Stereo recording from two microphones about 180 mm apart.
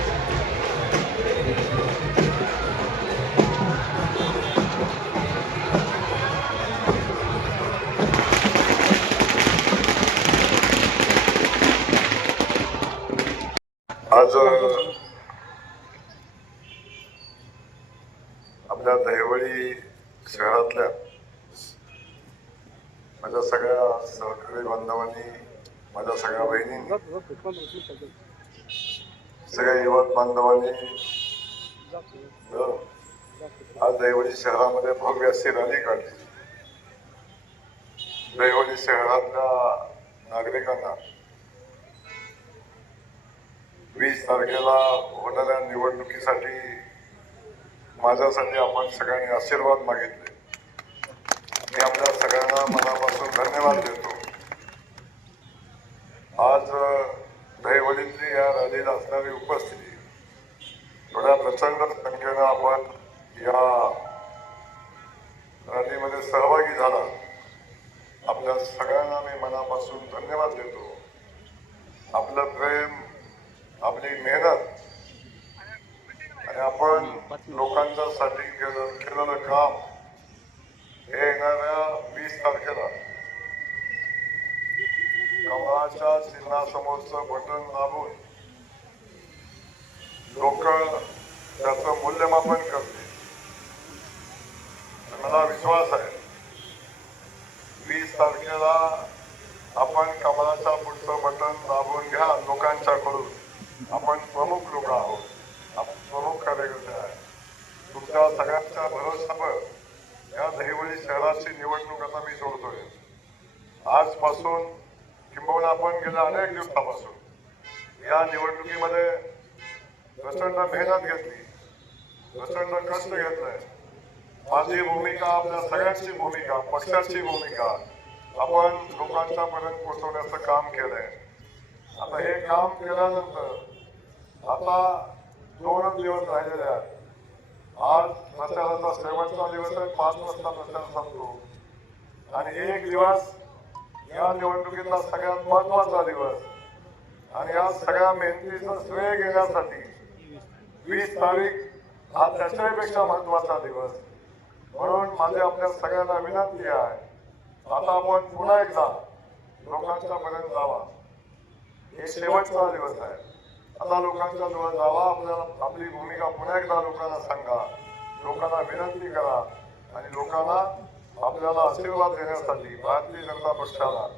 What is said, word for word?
आज आपल्या दहिवडी शहरातल्या माझ्या सगळ्या सहकारी बांधवांनी, माझ्या सगळ्या बहिणींनी, सगळ्या युवक बांधवांनी आज दहिवडी शहरामध्ये भव्य अशी रॅली काढली. दहिवडी शहरातल्या नागरिकांना वीस तारखेला होणाऱ्या निवडणुकीसाठी माझ्यासाठी आपण सगळ्यांनी आशीर्वाद मागितले. मी आपल्या सगळ्यांना मनापासून धन्यवाद देतो. आज दहिवडीतली या रॅलीला असणारी उपस्थिती थोड्या प्रचंड संख्येनं आपण या रॅलीमध्ये सहभागी झाला. आपल्या सगळ्यांना मी मनापासून धन्यवाद देतो. आपलं प्रेम, आपली मेहनत आणि आपण लोकांच्यासाठी केलेलं काम हे येणाऱ्या वीस तारखेला कमळाच्या चिन्हासमोरचं बटन दाबून लोक त्याचं मूल्यमापन करतील. मला विश्वास आहे वीस तारखेला आपण कमळाच्या पुढचं बटन दाबून घ्या. लोकांच्याकडून आपण प्रमुख लोक आहोत, आपण प्रमुख कार्यकर्ते आहे. तुमच्या सगळ्यांच्या भरोशावर या दहिवडी शहराची निवडणूक आता मी सोडतोय. आजपासून किंबहुना आपण गेल्या अनेक दिवसापासून या निवडणुकीमध्ये प्रचंड मेहनत घेतली, प्रचंड कष्ट घेतलंय. माझी भूमिका, आपल्या सगळ्यांची भूमिका, पक्षाची भूमिका आपण लोकांच्या पर्यंत पोहोचवण्याचं काम केलंय. आता हे काम केल्यानंतर आता दोनच दिवस राहिलेले आहेत. आज प्रचाराचा शेवटचा दिवस आहे. पाच वाजता प्रचार संपतो आणि एक दिवस या निवडणुकीतला सगळ्यात महत्वाचा दिवस आणि या सगळ्या मेहनतीचं श्रेय घेण्यासाठी वीस तारीख हा त्याच्यापेक्षा महत्वाचा दिवस. म्हणून माझी आपल्या सगळ्यांना विनंती आहे, आता आपण पुन्हा एकदा लोकांच्या पर्यंत जावा. हे शेवटचा दिवस आहे. आता लोकांच्या जवळ जावा. आपल्याला आपली भूमिका पुन्हा एकदा लोकांना सांगा, लोकांना विनंती करा आणि लोकांना आपल्याला आशीर्वाद देण्यासाठी भारतीय जनता पक्षाला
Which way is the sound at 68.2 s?
5° left (ahead or behind).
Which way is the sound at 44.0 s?
5° left (ahead or behind).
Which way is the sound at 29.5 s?
5° left (ahead or behind).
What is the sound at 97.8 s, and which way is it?
A man's voice, centre (ahead or behind).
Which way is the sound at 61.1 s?
5° left (ahead or behind).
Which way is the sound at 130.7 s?
Centre (ahead or behind).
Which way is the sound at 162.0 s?
Centre (ahead or behind).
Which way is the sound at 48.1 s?
5° left (ahead or behind).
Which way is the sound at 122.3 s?
Centre (ahead or behind).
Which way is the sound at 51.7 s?
55° left (ahead or behind).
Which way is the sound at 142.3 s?
Centre (ahead or behind).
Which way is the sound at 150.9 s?
Centre (ahead or behind).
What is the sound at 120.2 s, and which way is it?
A man's voice, centre (ahead or behind).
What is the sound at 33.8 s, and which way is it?
A man's voice, 5° left (ahead or behind).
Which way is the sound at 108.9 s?
Centre (ahead or behind).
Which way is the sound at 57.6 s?
5° left (ahead or behind).